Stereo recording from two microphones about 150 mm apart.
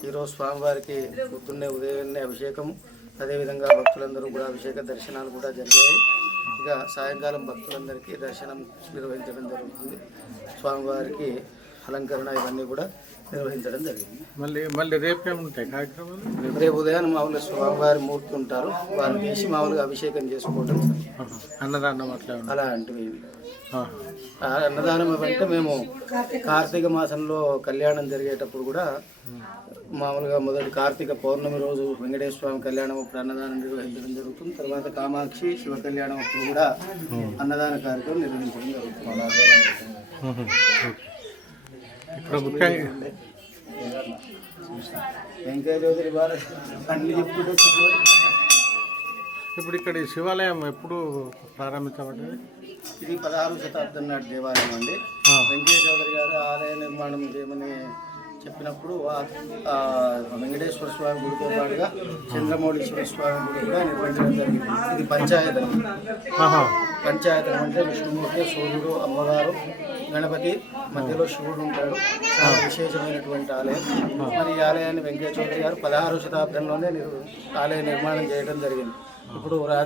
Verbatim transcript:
ఈరోజు స్వామివారికి పొద్దున్నే ఉదయాన్నే అభిషేకము, అదేవిధంగా భక్తులందరూ కూడా అభిషేక దర్శనాలు కూడా జరిగాయి. ఇక సాయంకాలం భక్తులందరికీ దర్శనం నిర్వహించడం జరుగుతుంది. స్వామివారికి అలంకరణ ఇవన్నీ కూడా నిర్వహించడం జరిగింది. మళ్ళీ మళ్ళీ రేపే ఉంటాయి కార్యక్రమాలు. రేపు ఉదయం మామూలుగా స్వామివారి మూర్తి ఉంటారు, వారు వేసి మామూలుగా అభిషేకం చేసుకోవడం, అన్నదానం అట్లా అలాంటివి. అన్నదానం అంటే మేము కార్తీక మాసంలో కళ్యాణం జరిగేటప్పుడు కూడా మామూలుగా మొదటి కార్తీక పౌర్ణమి రోజు వెంకటేశ్వర స్వామి కళ్యాణం అప్పుడు అన్నదానం నిర్వహించడం జరుగుతుంది. తర్వాత కామాక్షి శివ కళ్యాణం అప్పుడు కూడా అన్నదాన కార్యక్రమం నిర్వహించడం జరుగుతుంది. వెంకయ్య చౌదరి వారు అన్ని చెప్పుకుంటే ఇప్పుడు ఇక్కడ ఈ శివాలయం ఎప్పుడు ప్రారంభించబడ్డది? ఇది పదహారు శతాబ్దం నాటి దేవాలయం అండి. వెంకయ్య చౌదరి గారు ఆలయ నిర్మాణం చేయమని చెప్పినప్పుడు వెంకటేశ్వర స్వామి గుడితో పాటుగా చంద్రమౌళీశ్వర స్వామి గుడి కూడా నిర్వహించడం జరిగింది. ఇది పంచాయతనం. పంచాయతనం అంటే విష్ణుమూర్తి, సూర్యుడు, అమ్మవారు, గణపతి, మధ్యలో శివుడు ఉంటాడు. చాలా విశేషమైనటువంటి ఆలయం. మరి ఈ ఆలయాన్ని వెంకయ్య చౌదరి గారు పదహారు శతాబ్దంలోనే ఆలయ నిర్మాణం చేయడం జరిగింది. ఇప్పుడు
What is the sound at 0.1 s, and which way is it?
Speech, centre (ahead or behind).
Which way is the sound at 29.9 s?
15° left (ahead or behind).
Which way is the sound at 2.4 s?
10° left (ahead or behind).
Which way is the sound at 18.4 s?
5° left (ahead or behind).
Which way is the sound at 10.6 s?
5° left (ahead or behind).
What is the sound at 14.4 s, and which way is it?
A man's voice, 5° left (ahead or behind).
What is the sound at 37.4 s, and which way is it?
A man's voice, 25° left (ahead or behind).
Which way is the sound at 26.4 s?
10° left (ahead or behind).